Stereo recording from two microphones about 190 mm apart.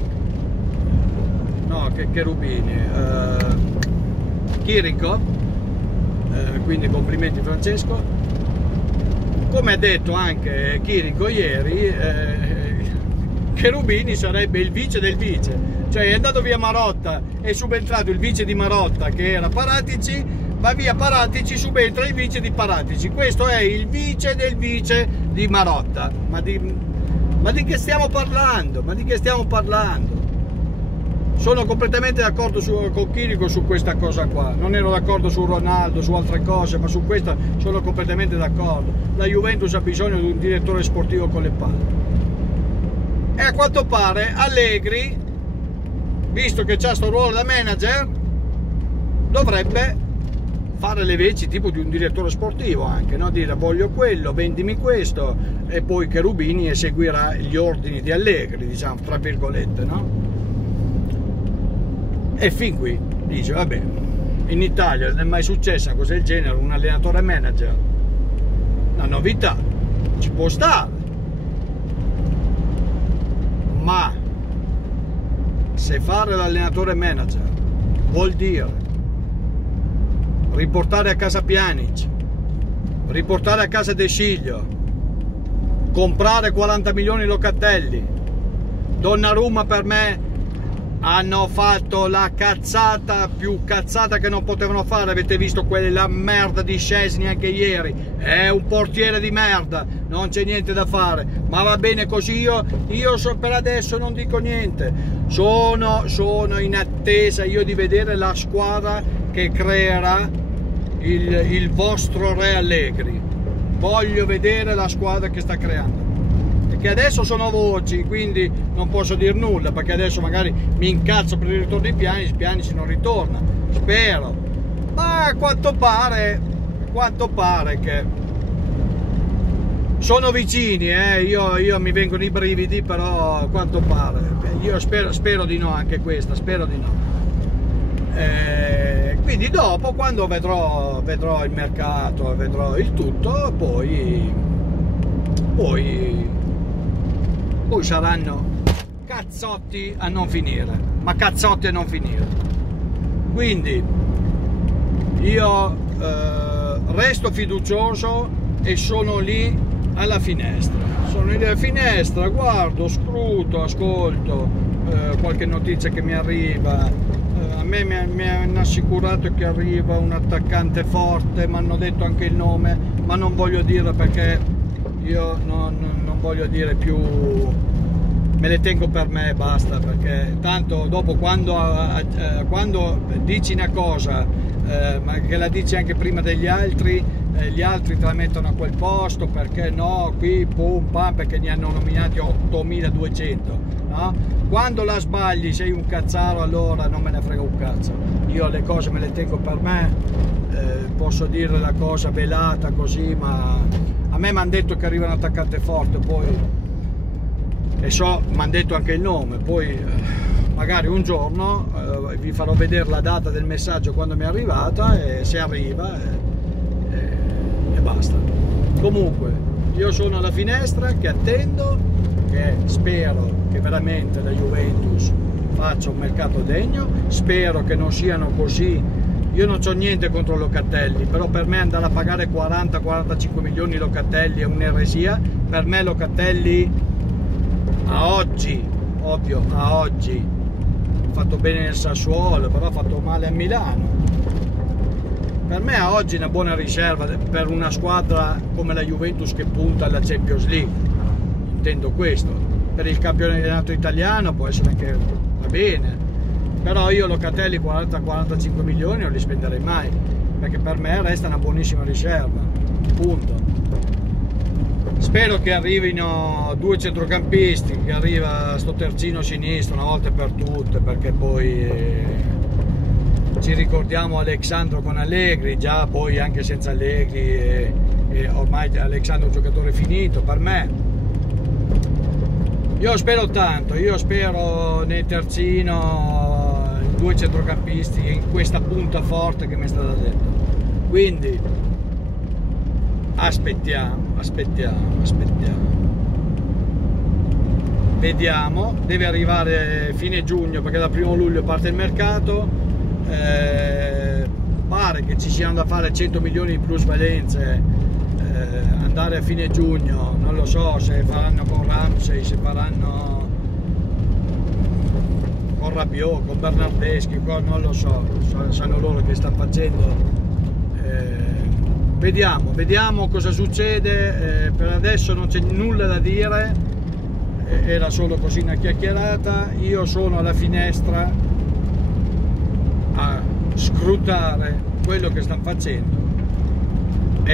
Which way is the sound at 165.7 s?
5° left (ahead or behind).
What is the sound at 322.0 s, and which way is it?
Speech, 10° left (ahead or behind).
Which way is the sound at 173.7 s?
10° left (ahead or behind).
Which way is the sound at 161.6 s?
50° right (ahead or behind).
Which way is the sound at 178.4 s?
10° left (ahead or behind).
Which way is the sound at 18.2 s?
5° left (ahead or behind).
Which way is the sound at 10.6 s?
15° left (ahead or behind).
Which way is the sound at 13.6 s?
10° left (ahead or behind).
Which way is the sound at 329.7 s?
10° left (ahead or behind).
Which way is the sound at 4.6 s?
10° left (ahead or behind).